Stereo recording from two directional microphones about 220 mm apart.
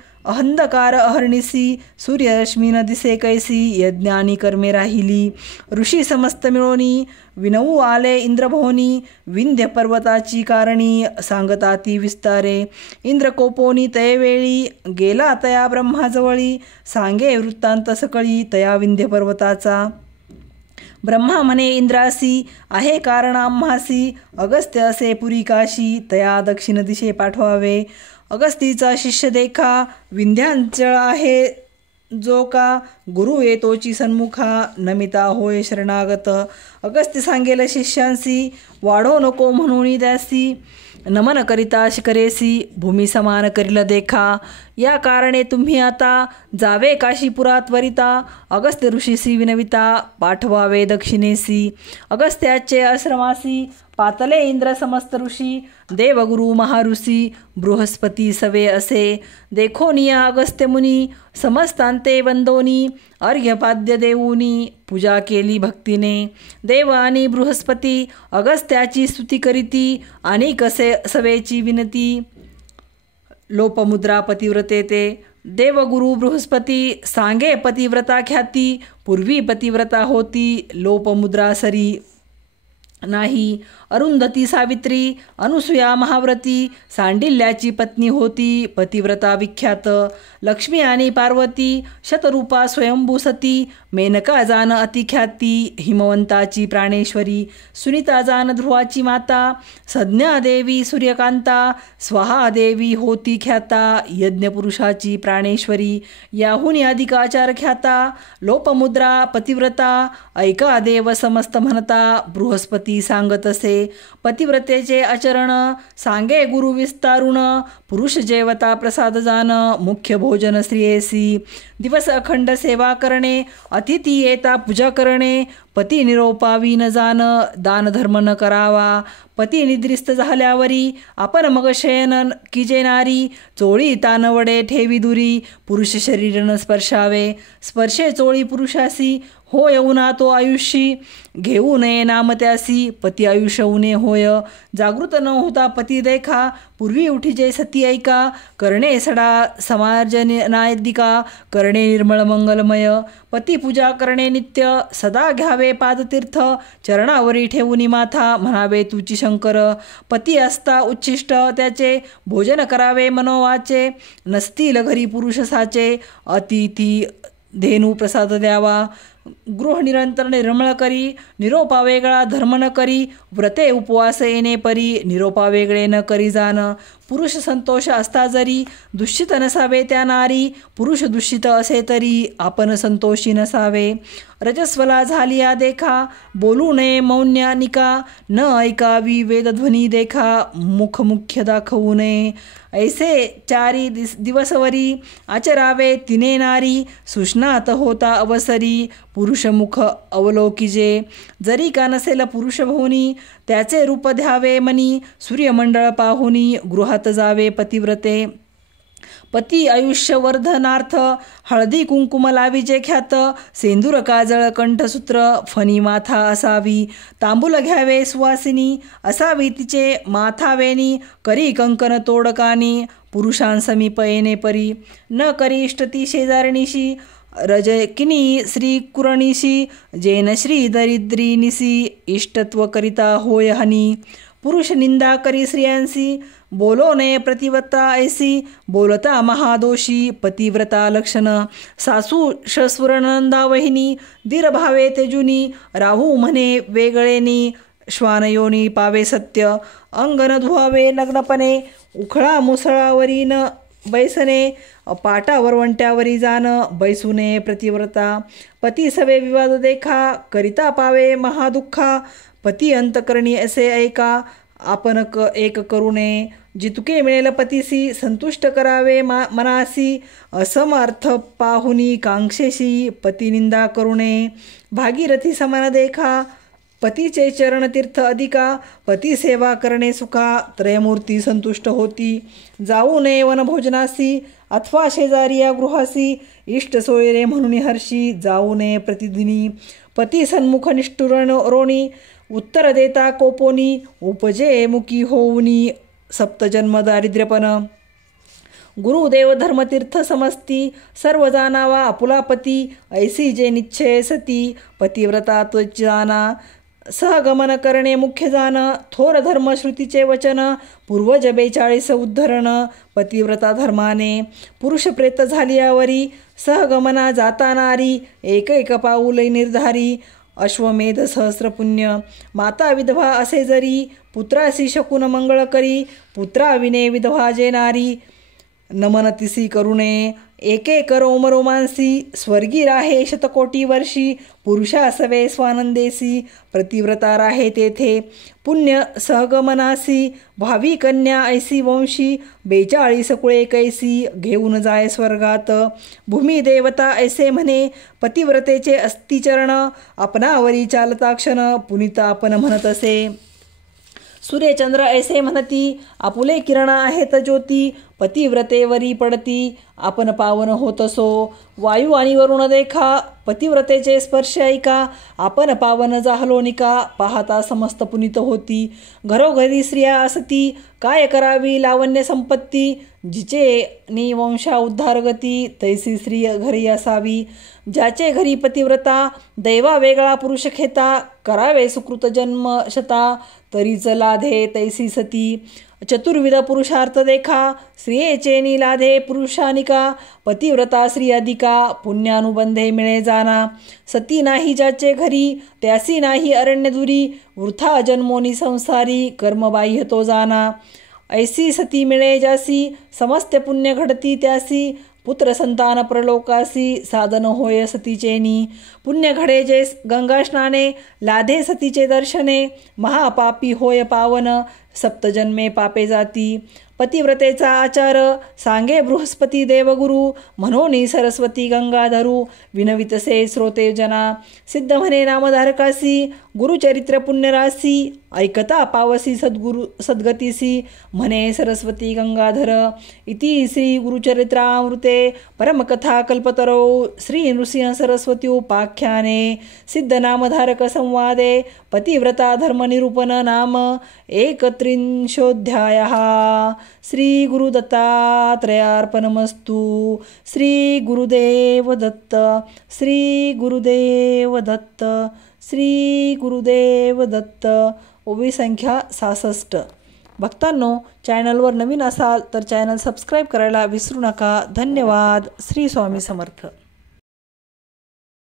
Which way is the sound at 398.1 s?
25° right (ahead or behind).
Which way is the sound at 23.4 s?
50° right (ahead or behind).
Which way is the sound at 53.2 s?
25° right (ahead or behind).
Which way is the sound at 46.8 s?
45° right (ahead or behind).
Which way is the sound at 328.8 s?
40° right (ahead or behind).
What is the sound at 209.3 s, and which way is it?
A woman's voice, 50° right (ahead or behind).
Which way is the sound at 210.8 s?
50° right (ahead or behind).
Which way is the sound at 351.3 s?
40° right (ahead or behind).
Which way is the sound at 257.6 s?
40° right (ahead or behind).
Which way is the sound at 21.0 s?
50° right (ahead or behind).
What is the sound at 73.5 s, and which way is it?
A woman's voice, 50° right (ahead or behind).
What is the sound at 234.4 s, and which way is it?
Speech, 50° right (ahead or behind).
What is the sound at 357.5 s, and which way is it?
Speech, 30° right (ahead or behind).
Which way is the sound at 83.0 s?
50° right (ahead or behind).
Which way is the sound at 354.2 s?
30° right (ahead or behind).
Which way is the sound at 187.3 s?
50° right (ahead or behind).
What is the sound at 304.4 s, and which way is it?
Speech, 40° right (ahead or behind).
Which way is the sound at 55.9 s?
50° right (ahead or behind).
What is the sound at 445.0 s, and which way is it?
A woman's voice, 30° right (ahead or behind).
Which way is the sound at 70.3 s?
50° right (ahead or behind).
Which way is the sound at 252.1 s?
40° right (ahead or behind).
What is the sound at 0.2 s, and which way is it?
Speech, 50° right (ahead or behind).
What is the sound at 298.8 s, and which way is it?
Speech, 40° right (ahead or behind).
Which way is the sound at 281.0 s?
35° right (ahead or behind).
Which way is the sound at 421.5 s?
30° right (ahead or behind).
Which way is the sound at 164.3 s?
50° right (ahead or behind).